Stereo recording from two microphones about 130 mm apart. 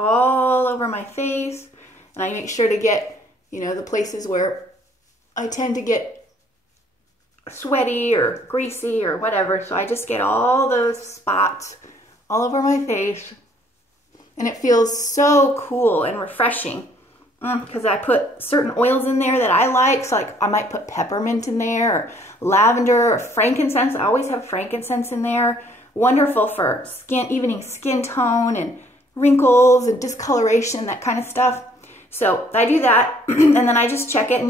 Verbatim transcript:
all over my face, and I make sure to get, you know, the places where I tend to get sweaty or greasy or whatever. So I just get all those spots all over my face, and it feels so cool and refreshing because mm, I put certain oils in there that I like. So like I might put peppermint in there, or lavender, or frankincense. I always have frankincense in there. Wonderful for skin, evening skin tone and wrinkles and discoloration, that kind of stuff. So I do that, and then I just check it. And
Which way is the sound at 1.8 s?
65° left (ahead or behind).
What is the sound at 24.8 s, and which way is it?
A woman's voice, 20° left (ahead or behind).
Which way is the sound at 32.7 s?
15° left (ahead or behind).